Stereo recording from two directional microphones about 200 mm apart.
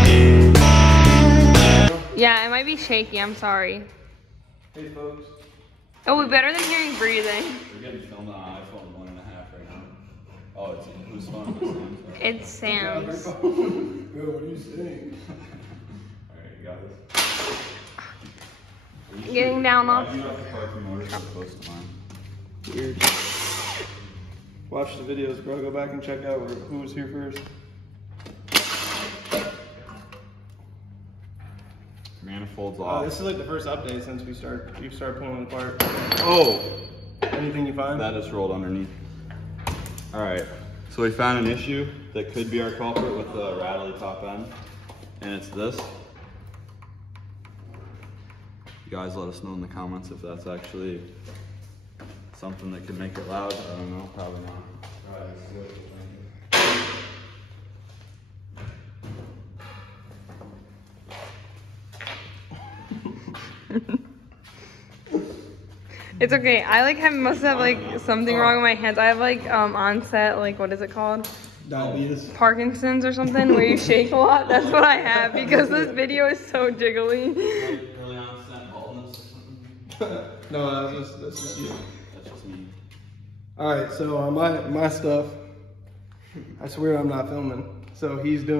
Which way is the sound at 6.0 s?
10° right (ahead or behind).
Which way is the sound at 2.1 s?
15° right (ahead or behind).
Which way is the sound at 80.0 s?
Centre (ahead or behind).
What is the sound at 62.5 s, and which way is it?
Music, 35° left (ahead or behind).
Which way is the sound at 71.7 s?
35° left (ahead or behind).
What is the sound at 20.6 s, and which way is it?
Speech, centre (ahead or behind).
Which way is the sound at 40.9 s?
Centre (ahead or behind).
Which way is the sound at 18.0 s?
15° right (ahead or behind).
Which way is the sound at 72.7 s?
20° right (ahead or behind).